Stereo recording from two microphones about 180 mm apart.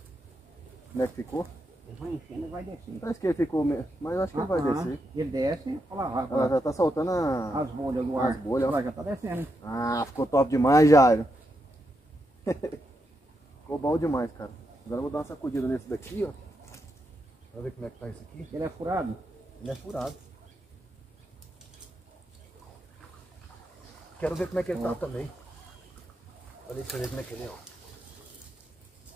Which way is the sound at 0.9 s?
15° left (ahead or behind).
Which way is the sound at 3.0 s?
15° left (ahead or behind).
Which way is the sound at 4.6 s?
20° right (ahead or behind).